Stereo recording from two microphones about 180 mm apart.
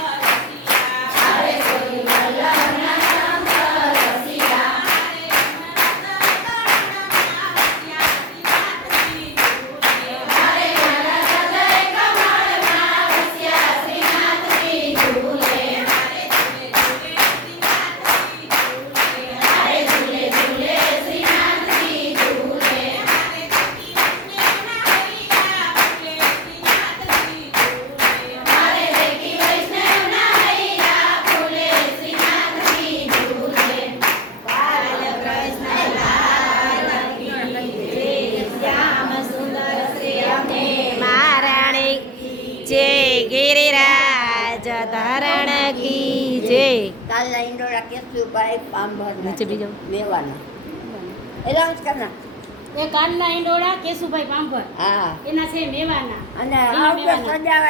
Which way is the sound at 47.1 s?
65° left (ahead or behind).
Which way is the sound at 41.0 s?
20° left (ahead or behind).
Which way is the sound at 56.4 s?
85° left.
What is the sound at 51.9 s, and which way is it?
A woman's voice, 15° left (ahead or behind).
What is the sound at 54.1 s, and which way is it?
A woman's voice, 45° right (ahead or behind).